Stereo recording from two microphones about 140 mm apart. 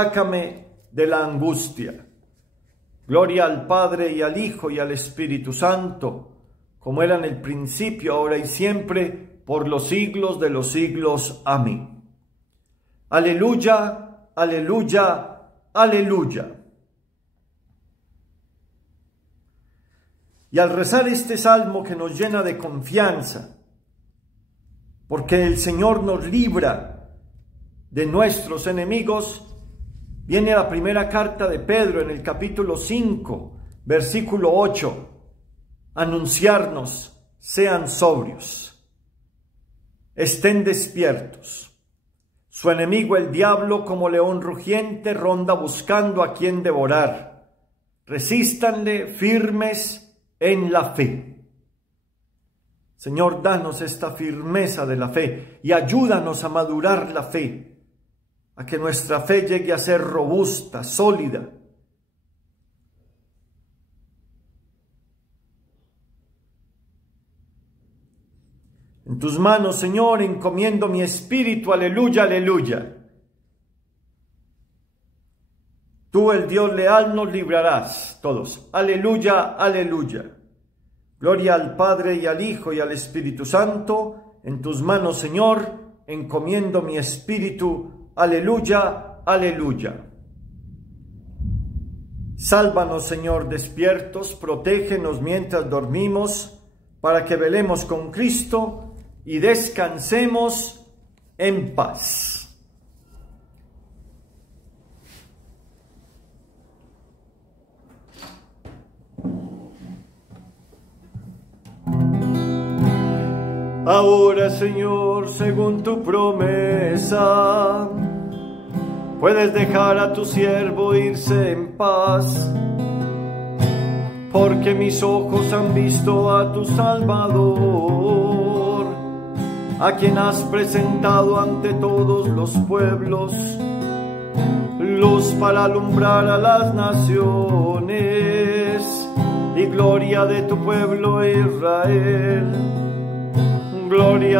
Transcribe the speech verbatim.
Sácame de la angustia. Gloria al Padre y al Hijo y al Espíritu Santo, como era en el principio, ahora y siempre, por los siglos de los siglos. Amén. Aleluya, aleluya, aleluya. Y al rezar este salmo que nos llena de confianza, porque el Señor nos libra de nuestros enemigos, viene la primera carta de Pedro en el capítulo cinco, versículo ocho, anunciarnos: sean sobrios, estén despiertos. Su enemigo el diablo, como león rugiente, ronda buscando a quien devorar. Resístanle firmes en la fe. Señor, danos esta firmeza de la fe y ayúdanos a madurar la fe, a que nuestra fe llegue a ser robusta, sólida. En tus manos, Señor, encomiendo mi espíritu. Aleluya, aleluya. Tú, el Dios leal, nos librarás. Todos. Aleluya, aleluya. Gloria al Padre y al Hijo y al Espíritu Santo. En tus manos, Señor, encomiendo mi espíritu. Aleluya, aleluya. Sálvanos, Señor, despiertos. Protégenos mientras dormimos, para que velemos con Cristo y descansemos en paz. Ahora, Señor, según tu promesa, puedes dejar a tu siervo irse en paz, porque mis ojos han visto a tu Salvador, a quien has presentado ante todos los pueblos, luz para alumbrar a las naciones y gloria de tu pueblo Israel. Gloria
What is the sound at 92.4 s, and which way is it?
A man's voice, 20° right (ahead or behind).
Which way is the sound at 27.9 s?
15° right (ahead or behind).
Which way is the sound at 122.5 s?
40° right (ahead or behind).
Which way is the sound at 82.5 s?
20° right (ahead or behind).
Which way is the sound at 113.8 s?
5° right (ahead or behind).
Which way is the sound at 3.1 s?
10° right (ahead or behind).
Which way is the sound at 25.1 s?
20° right (ahead or behind).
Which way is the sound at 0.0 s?
20° right (ahead or behind).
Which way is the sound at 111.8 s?
40° right (ahead or behind).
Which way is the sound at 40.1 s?
15° right (ahead or behind).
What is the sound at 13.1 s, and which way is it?
A man's voice, 15° right (ahead or behind).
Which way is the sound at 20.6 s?
20° right (ahead or behind).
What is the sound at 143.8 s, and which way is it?
Music, 10° right (ahead or behind).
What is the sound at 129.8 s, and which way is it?
Music, 15° right (ahead or behind).